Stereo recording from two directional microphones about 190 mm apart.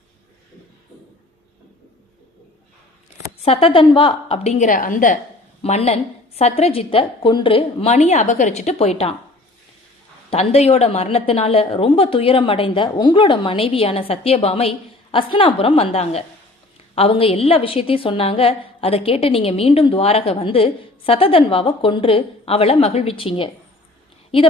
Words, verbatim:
சததன்வா அப்படிங்கிற அந்த மன்னன் சத்ரஜித்தை கொன்று மணியை அபகரிச்சுட்டு போயிட்டான். தந்தையோட மரணத்தினால ரொம்ப துயரம் அடைந்த உங்களோட மனைவியான சத்யபாமை அஸ்தினாபுரம் வந்தாங்க. அவங்க எல்லா விஷயத்தையும் சொன்னாங்க. அதை கேட்டு நீங்க மீண்டும் துவாரகை வந்து சததன்வாவை கொன்று அவளை மகிழ்விச்சிங்க. இதை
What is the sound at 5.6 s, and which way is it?
A woman's voice, 35° left (ahead or behind).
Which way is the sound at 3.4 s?
30° left (ahead or behind).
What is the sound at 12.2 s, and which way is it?
A woman's voice, 30° left (ahead or behind).